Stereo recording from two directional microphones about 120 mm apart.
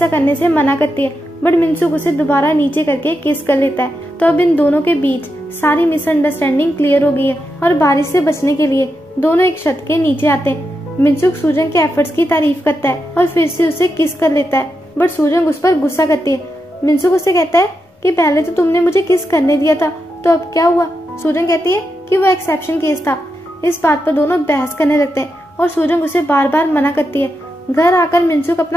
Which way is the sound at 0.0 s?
15° left (ahead or behind).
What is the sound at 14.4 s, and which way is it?
A woman's voice, 20° left (ahead or behind).